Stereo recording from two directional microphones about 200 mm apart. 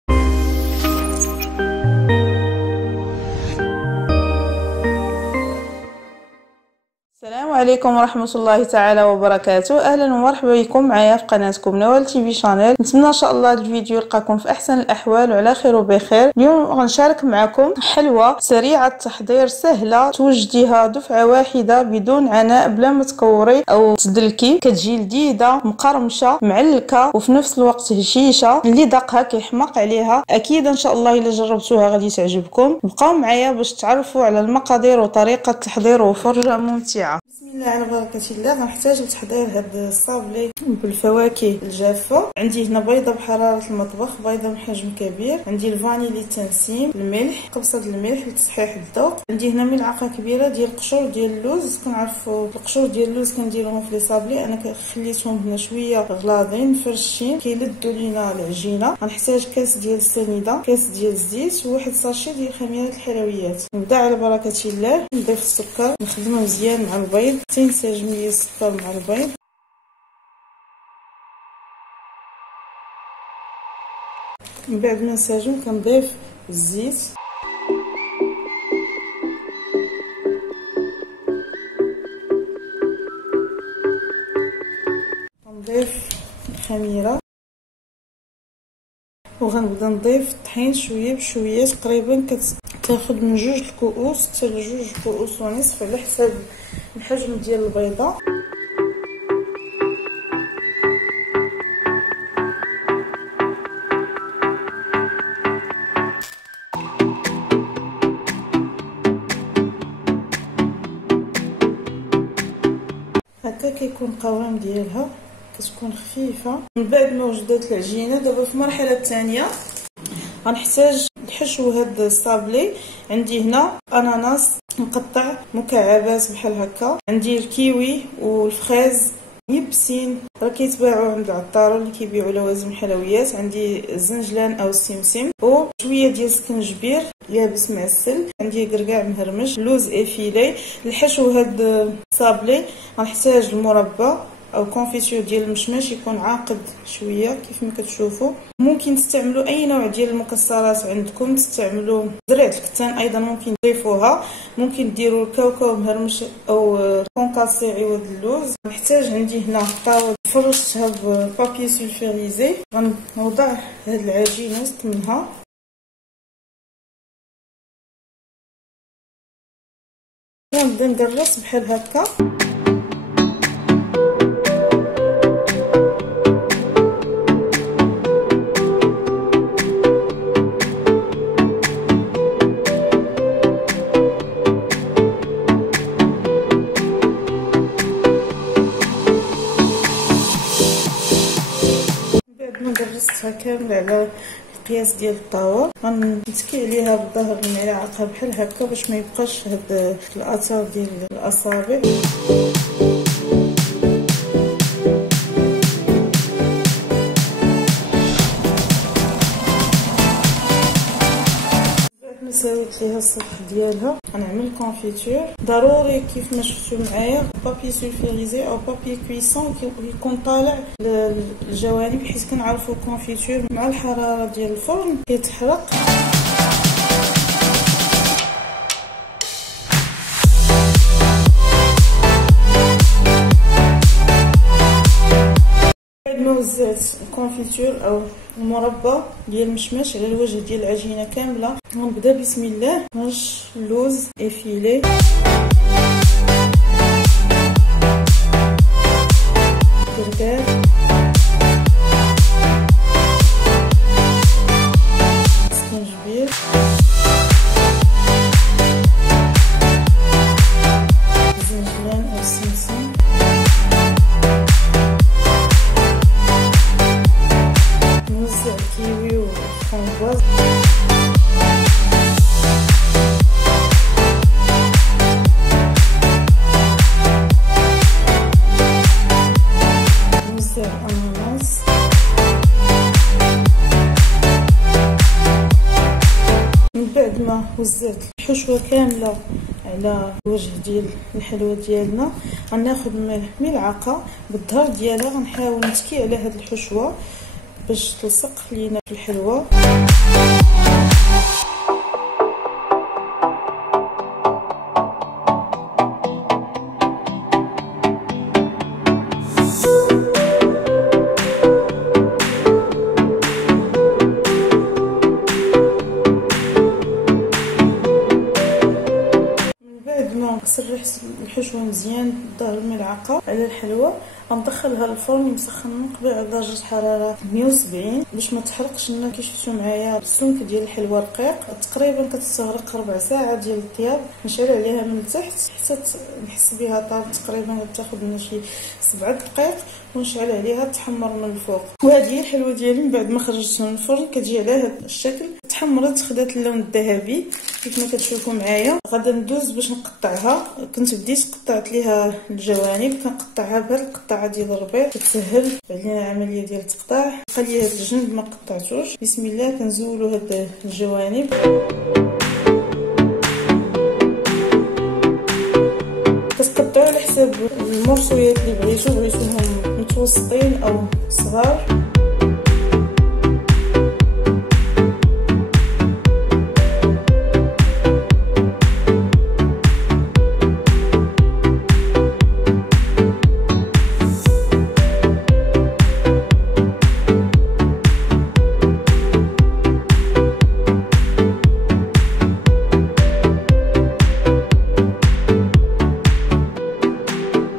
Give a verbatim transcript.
السلام عليكم ورحمه الله تعالى وبركاته. اهلا ومرحبا بكم معايا في قناتكم نوال تي في شانيل. نتمنى ان شاء الله الفيديو يلقاكم في احسن الاحوال وعلى خير وبخير. اليوم غنشارك معكم حلوه سريعه التحضير سهله توجديها دفعه واحده بدون عناء بلا ما تكوري او تدلكي، كتجي لذيذه مقرمشه معلكه وفي نفس الوقت هشيشه، اللي ذاقها كيحماق عليها. اكيد ان شاء الله الا جربتوها غادي تعجبكم. بقاو معايا باش تعرفوا على المقادير وطريقه التحضير وفرجه ممتعه. بسم الله على بركه الله. غنحتاج لتحضير هذا الصابلي بالفواكه الجافه. عندي هنا بيضه بحراره المطبخ، بيضه من حجم كبير، عندي الفانيلي التنسيم، الملح، قبصه الملح لتصحيح الذوق، عندي هنا ملعقه كبيره ديال القشور ديال اللوز. كنعرفوا القشور ديال اللوز كنديروهم في لي صابلي، انا خليتهم هنا شويه غلاظين مفرشين كيلدوا لينا العجينه. غنحتاج كاس ديال السنيده، كاس ديال الزيت، وواحد ساشي ديال خميره الحلويات. نبدا على بركه الله. نضيف السكر، نخدمه مزيان مع البيض، تنسجم لي السكر مع البيض. من بعد ما نسجم كنضيف الزيت، كنضيف الخميره، وغنبدا نضيف الطحين شويه بشويه. تقريبا كتاخذ من جوج الكؤوس حتى لجوج كؤوس ونصف على حساب الحجم ديال البيضه. هكا كيكون القوام ديالها، كتكون خفيفه. من بعد ما وجدت العجينه، دابا في المرحله الثانيه غنحتاج لحشو هذا الصابلي. عندي هنا اناناس مقطع مكعبات بحال هكا، عندي الكيوي والفخاز يبسين راه كيتباعوا عند العطار اللي كيبيعوا لوازم الحلويات، عندي الزنجلان او السمسم، وشويه ديال السكنجبير يابس معسل، عندي قرقاع مهرمش، لوز افيلي. الحشو هذا الصابلي غنحتاج المربى او كونفيتور ديال المشماش يكون عاقد شويه كيف ما كتشوفوا. ممكن تستعملوا اي نوع ديال المكسرات عندكم، تستعملوا زرعه الكتان ايضا ممكن تضيفوها، ممكن ديروا الكاوكاو مهرمش او كونكاسي عوض اللوز. نحتاج عندي هنا طاوله فرشتها ببابي سولفيريزي. غنوضع هاد العجينه منها، ونبدا ندرس بحال هكا. درستها كامل على القياس ديال الطاوه، غنتكي عليها بالظهر الملعقه بحال هكا باش ما يبقاش هاد الاثار ديال الأصابع. انا سويت ليها السطح ديالها. غنعمل كونفيتور. ضروري كيف ما شفتوا معايا بابي سولفيريزي او بابي كويسون يكون طالع للجوانب حيت كنعرفوا الكونفيتور مع الحراره ديال الفرن كيتحرق. بعد ما وزعت الكونفيتور او المربى ديال المشماش على الوجه ديال العجينه كامله، غنبدا بسم الله نرش اللوز افيلي. كركاع سكنجبير زنجلان او السمسم نوزع كيوي وفرامبواز بعد ما وزعت الحشوه كامله على الوجه ديال الحلوه ديالنا غناخذ ملعقه بالظهر ديالها غنحاول نتكي على هاد الحشوه باش تلصق لينا في الحلوه. سرحت الحشوه مزيان بظهر الملعقه على الحلوه غندخلها للفرن مسخن من قبل على درجه حراره مية وسبعين باش ما تحرقش لنا. كي شفتوا معايا السمك ديال الحلوه رقيق تقريبا كتستغرق ربع ساعه ديال الطياب. نشعل عليها من التحت حتى نحس بها طاب تقريبا غتاخذ لنا شي سبعة دقائق ونشعل عليها تحمر من الفوق. وهذه هي الحلوه ديالي من بعد ما خرجتها من الفرن كتجي على هذا الشكل تحمرت خدات اللون الذهبي كيف ما كتشوفوا معايا. غادا ندوز باش نقطعها. كنت بديت قطعت ليها الجوانب كنقطعها بهاد القطعه ديال الربيع كتسهل علينا العمليه ديال التقطاع. بقى لي هاد الجنب ما قطعتوش. بسم الله كنزولوا هاد الجوانب. كتقطعوا على حساب المرصويات اللي بغيتو بغيتوهم متوسطين او صغار.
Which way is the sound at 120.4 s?
35° left (ahead or behind).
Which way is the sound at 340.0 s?
35° left (ahead or behind).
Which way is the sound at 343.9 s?
40° left (ahead or behind).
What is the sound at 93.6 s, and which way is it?
A woman's voice, 35° left (ahead or behind).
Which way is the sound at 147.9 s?
30° left (ahead or behind).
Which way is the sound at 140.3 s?
35° left (ahead or behind).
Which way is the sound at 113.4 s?
30° left (ahead or behind).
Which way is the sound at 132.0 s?
35° left (ahead or behind).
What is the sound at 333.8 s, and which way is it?
A woman's voice, 35° left (ahead or behind).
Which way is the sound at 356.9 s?
45° left (ahead or behind).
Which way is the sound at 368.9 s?
Centre (ahead or behind).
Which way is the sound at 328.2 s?
40° left (ahead or behind).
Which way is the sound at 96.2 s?
20° left (ahead or behind).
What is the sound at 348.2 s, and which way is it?
A woman's voice, 40° left (ahead or behind).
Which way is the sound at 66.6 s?
40° left (ahead or behind).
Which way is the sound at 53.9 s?
35° left (ahead or behind).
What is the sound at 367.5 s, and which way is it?
Speech, centre (ahead or behind).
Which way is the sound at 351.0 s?
40° left (ahead or behind).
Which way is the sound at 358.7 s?
40° left (ahead or behind).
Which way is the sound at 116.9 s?
35° left (ahead or behind).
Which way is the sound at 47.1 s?
40° left (ahead or behind).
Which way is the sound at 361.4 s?
Centre (ahead or behind).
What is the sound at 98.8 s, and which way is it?
Music, centre (ahead or behind).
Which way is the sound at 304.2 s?
Centre (ahead or behind).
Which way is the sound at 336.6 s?
40° left (ahead or behind).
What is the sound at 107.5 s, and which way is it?
Music, centre (ahead or behind).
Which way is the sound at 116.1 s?
35° left (ahead or behind).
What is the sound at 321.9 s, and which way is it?
Speech, 40° left (ahead or behind).